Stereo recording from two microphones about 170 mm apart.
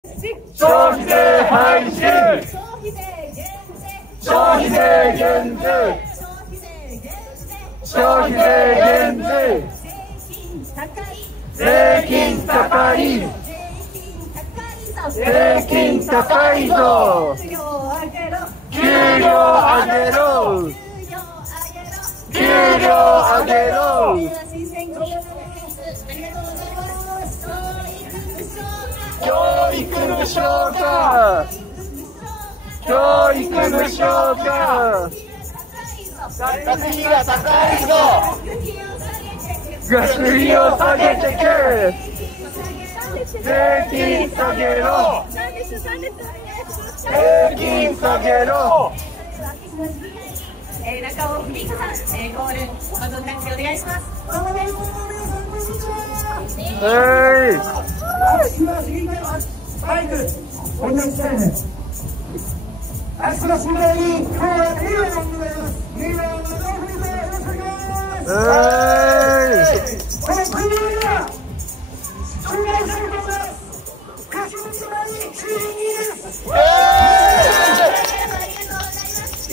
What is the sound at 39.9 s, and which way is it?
Speech, 20° right (ahead or behind).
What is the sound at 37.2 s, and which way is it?
Crowd, 40° right (ahead or behind).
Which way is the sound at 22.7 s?
30° right (ahead or behind).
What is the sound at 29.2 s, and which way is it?
Music, 30° right (ahead or behind).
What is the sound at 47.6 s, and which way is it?
Speech, 20° right (ahead or behind).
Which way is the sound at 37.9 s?
30° right (ahead or behind).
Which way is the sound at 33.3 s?
20° right (ahead or behind).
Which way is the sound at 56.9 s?
15° right (ahead or behind).